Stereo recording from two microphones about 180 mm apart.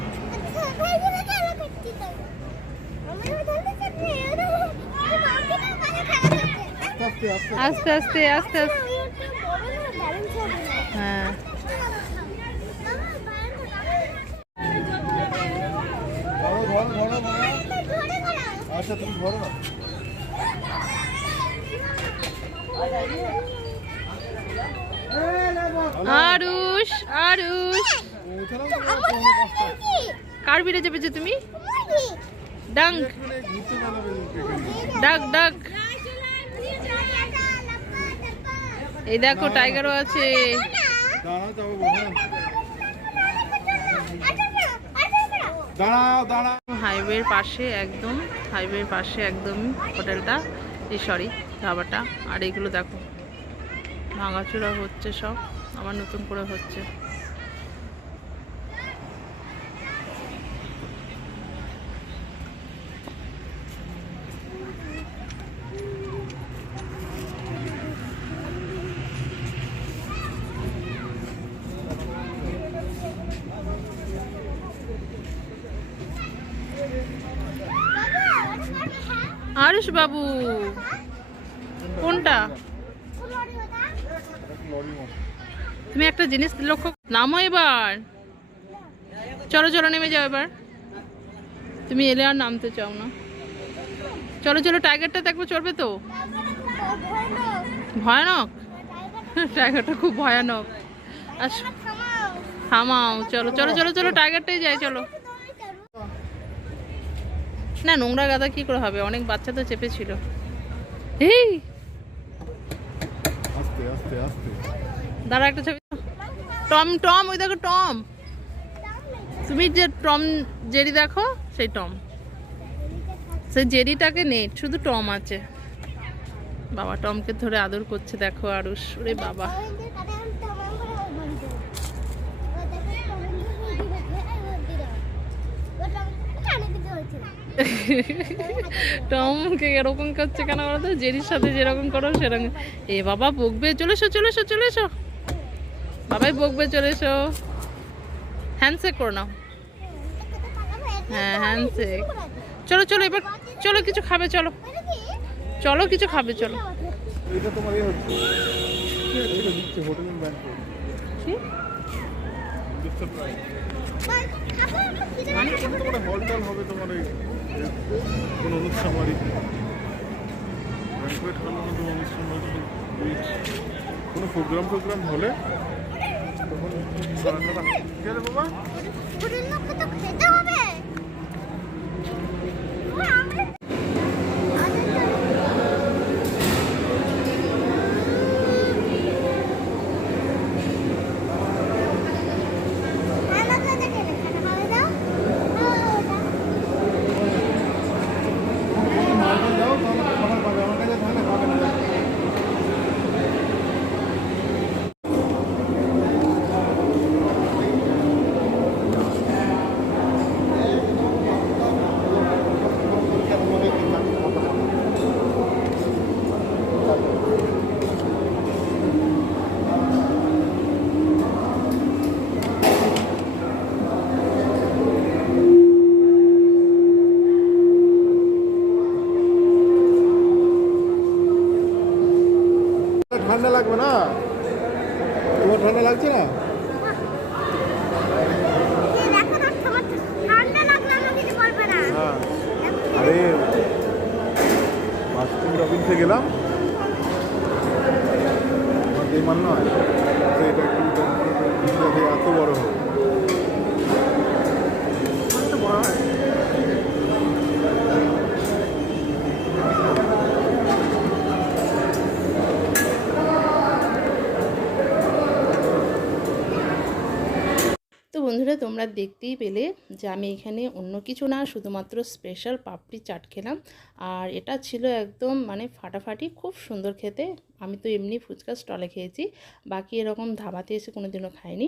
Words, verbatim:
আস্তে আস্তে আস্তে আস্তে হ্যাঁ আচ্ছা তুমি ধরো না আরুষ আরুষ কার ভিড়ে চেপেছো তুমি ডাং ডাক ডাক এই দেখো টাইগারও আছে হাইওয়ের পাশে একদম হাইওয়ের পাশে একদম হোটেলটা এই সরি ধাবাটা আর এইগুলো দেখো ভাঙাচোরা হচ্ছে সব আবার নতুন করে হচ্ছে আরুষ বাবু কোনটা তুমি একটা জিনিস লক্ষ্য নামো এবার চলো চলো নেমে যাও এবার তুমি এলে আর নামতে চাও না চলো চলো টাইগারটা দেখবো চড়বে তো ভয়ানক টাইগারটা খুব ভয়ানক আচ্ছা থামাও চলো চলো চলো চলো টাইগারটাই যাই চলো না নোংরা গাদা কি করে হবে অনেক বাচ্চা তো চেপেছিল এই আস্তে আস্তে আস্তে দাঁড়া একটা ছবি টম টম ওই দেখো টম তুমি যে টম জেরি দেখো সেই টম সেই জেরিটাকে নেই শুধু টম আছে বাবা টমকে ধরে আদর করছে দেখো আরুষ ওরে বাবা টমকে এরকম করছে কেন বলো তো জেরির সাথে যেরকম করো সেরকম এ বাবা বকবে চলে এসো চলে এসো চলে এসো বাবাই বকবে চলে এসো হ্যান্ডশেক করো নাও হ্যাঁ হ্যান্ডশেক চলো চলো এবার চলো কিছু খাবে চলো চলো কিছু খাবে চলো এটা তোমার এই হচ্ছে এটা দিচ্ছে হোটেল ব্যাংক কি দিচ্ছে প্রাইস মানে তোমার হোটেল হবে তোমার এই কোন অনুষ্ঠান বাড়ি ব্যাংকুয়েট হল কোনো অনুষ্ঠান বাড়ি কোনো প্রোগ্রাম প্রোগ্রাম হলে তখন সারাটা কি রে বাবা হোটেল লোককে তো খেতে হবে ঠান্ডা লাগবে না তোমার ঠান্ডা লাগছে না আরে বাস্কিন রবিন্সে গেলাম এই মান নয় এটা একটু এত বড় হবে বড় হয় বন্ধুরা তোমরা দেখতেই পেলে যে আমি এখানে অন্য কিছু না শুধুমাত্র স্পেশাল পাপড়ি চাট খেলাম আর এটা ছিল একদম মানে ফাটাফাটি খুব সুন্দর খেতে আমি তো এমনি ফুচকা স্টলে খেয়েছি বাকি এরকম ধাবাতে এসে কোনোদিনও খাইনি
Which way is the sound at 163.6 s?
20° left (ahead or behind).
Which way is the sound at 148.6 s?
5° left (ahead or behind).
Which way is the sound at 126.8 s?
Centre (ahead or behind).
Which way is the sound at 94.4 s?
5° right (ahead or behind).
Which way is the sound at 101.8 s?
5° left (ahead or behind).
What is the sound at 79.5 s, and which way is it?
Speech, 5° left (ahead or behind).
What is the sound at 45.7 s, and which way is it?
Speech, 90° left.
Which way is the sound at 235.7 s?
50° left (ahead or behind).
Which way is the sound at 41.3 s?
85° left.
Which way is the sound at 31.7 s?
20° left (ahead or behind).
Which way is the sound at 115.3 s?
Centre (ahead or behind).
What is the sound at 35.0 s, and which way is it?
A woman's voice, 10° left (ahead or behind).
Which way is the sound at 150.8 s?
5° left (ahead or behind).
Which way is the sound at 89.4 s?
5° left (ahead or behind).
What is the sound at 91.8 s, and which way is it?
Speech, centre (ahead or behind).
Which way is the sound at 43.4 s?
55° left (ahead or behind).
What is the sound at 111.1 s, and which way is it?
Speech, centre (ahead or behind).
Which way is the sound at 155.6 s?
5° left (ahead or behind).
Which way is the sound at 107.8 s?
Centre (ahead or behind).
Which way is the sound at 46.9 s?
5° left (ahead or behind).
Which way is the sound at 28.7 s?
30° left (ahead or behind).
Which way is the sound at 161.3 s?
10° left (ahead or behind).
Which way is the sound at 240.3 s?
90° left.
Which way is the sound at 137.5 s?
5° left (ahead or behind).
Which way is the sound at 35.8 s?
70° left (ahead or behind).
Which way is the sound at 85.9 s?
10° left (ahead or behind).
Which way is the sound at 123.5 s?
10° left (ahead or behind).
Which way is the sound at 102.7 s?
Centre (ahead or behind).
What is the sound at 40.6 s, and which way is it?
Baby cry, 30° left (ahead or behind).